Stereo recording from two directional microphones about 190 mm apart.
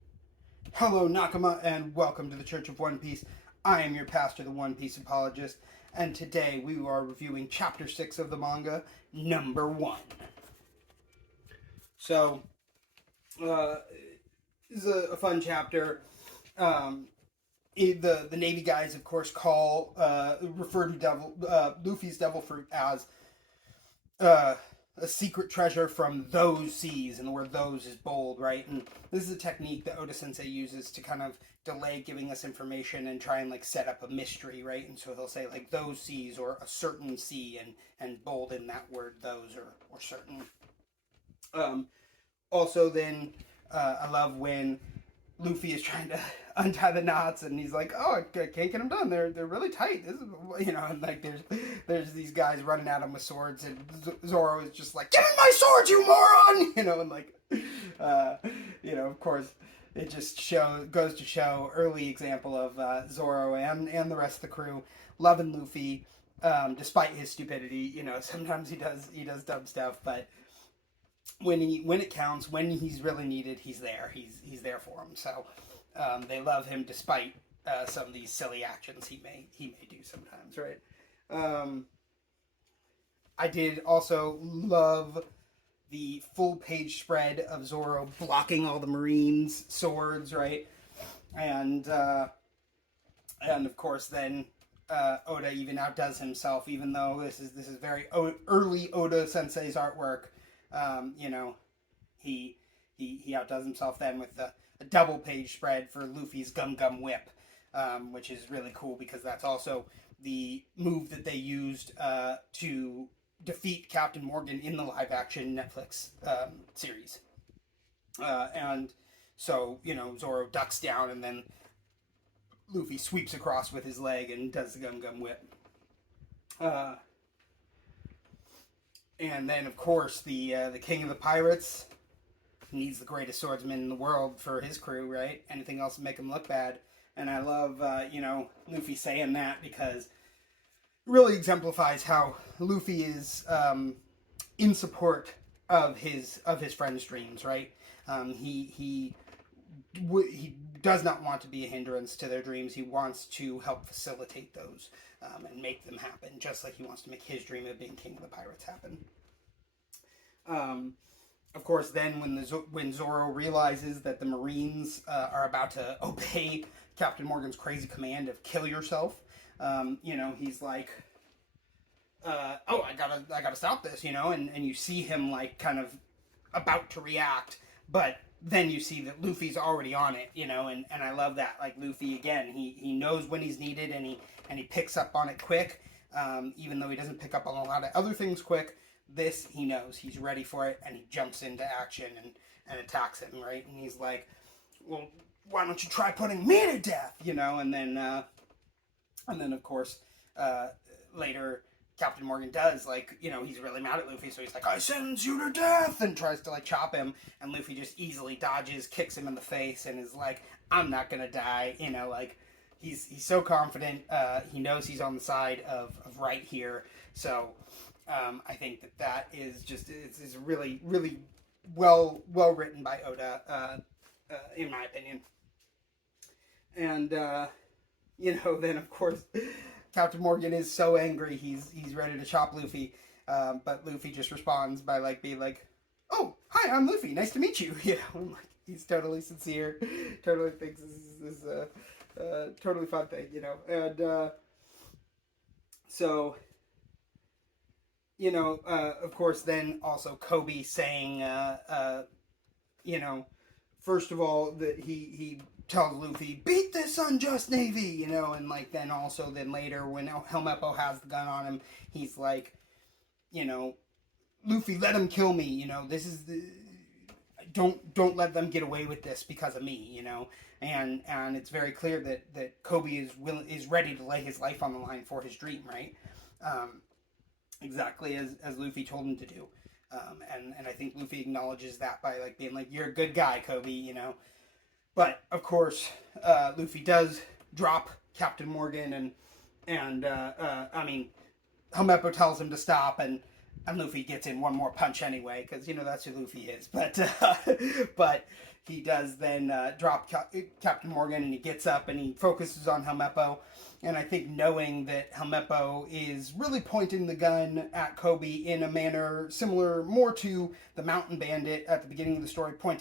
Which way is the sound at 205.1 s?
20° left (ahead or behind).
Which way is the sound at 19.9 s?
20° left (ahead or behind).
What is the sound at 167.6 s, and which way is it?
Speech, 20° left (ahead or behind).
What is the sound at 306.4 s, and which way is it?
Speech, 20° left (ahead or behind).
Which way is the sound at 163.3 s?
20° left (ahead or behind).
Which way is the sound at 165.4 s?
20° left (ahead or behind).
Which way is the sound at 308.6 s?
20° left (ahead or behind).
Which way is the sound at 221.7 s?
20° left (ahead or behind).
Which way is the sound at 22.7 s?
20° left (ahead or behind).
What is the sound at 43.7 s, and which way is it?
Speech, 20° left (ahead or behind).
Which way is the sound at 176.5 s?
20° left (ahead or behind).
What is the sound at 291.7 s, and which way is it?
Speech, 20° left (ahead or behind).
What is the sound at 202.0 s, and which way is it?
Speech, 20° left (ahead or behind).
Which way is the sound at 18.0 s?
20° left (ahead or behind).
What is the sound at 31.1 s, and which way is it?
Speech, 20° left (ahead or behind).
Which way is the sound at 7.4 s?
25° left (ahead or behind).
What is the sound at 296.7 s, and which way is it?
Speech, 20° left (ahead or behind).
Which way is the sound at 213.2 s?
20° left (ahead or behind).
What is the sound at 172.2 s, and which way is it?
Speech, 20° left (ahead or behind).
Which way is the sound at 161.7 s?
20° left (ahead or behind).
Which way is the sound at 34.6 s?
20° left (ahead or behind).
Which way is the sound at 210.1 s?
25° left (ahead or behind).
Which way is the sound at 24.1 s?
20° left (ahead or behind).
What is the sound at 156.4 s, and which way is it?
Speech, 25° left (ahead or behind).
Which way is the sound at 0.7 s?
25° left (ahead or behind).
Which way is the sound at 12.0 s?
30° left (ahead or behind).